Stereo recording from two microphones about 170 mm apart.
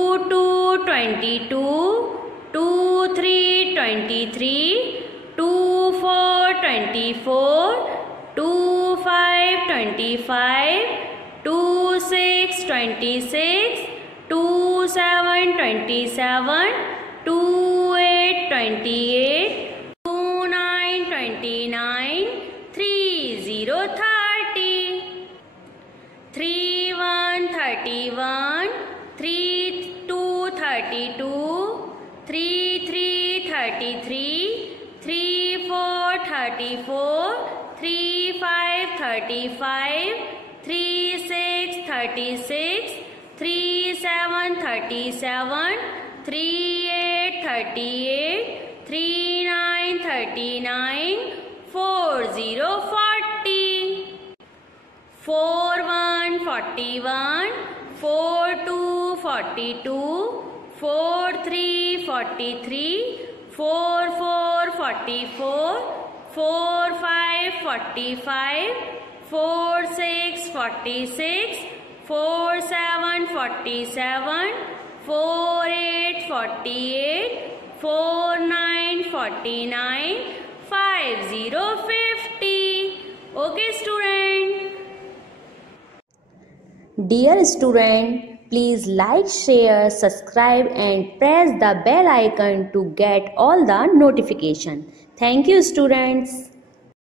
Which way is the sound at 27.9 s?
5° left (ahead or behind).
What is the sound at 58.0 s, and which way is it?
Speech, 10° left (ahead or behind).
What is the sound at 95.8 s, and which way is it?
A woman's voice, 25° right (ahead or behind).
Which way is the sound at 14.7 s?
5° left (ahead or behind).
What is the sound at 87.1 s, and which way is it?
A woman's voice, 25° right (ahead or behind).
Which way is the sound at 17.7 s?
5° left (ahead or behind).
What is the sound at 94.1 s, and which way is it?
A woman's voice, 30° left (ahead or behind).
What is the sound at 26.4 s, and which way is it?
Female singing, 5° left (ahead or behind).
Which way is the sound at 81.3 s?
5° left (ahead or behind).